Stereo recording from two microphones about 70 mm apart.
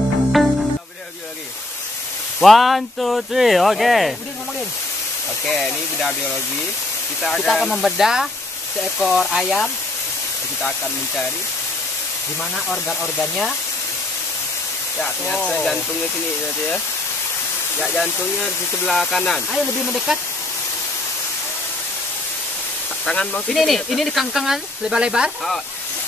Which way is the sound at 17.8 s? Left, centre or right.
Centre.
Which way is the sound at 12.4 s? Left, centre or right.
Centre.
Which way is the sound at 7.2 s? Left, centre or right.
Centre.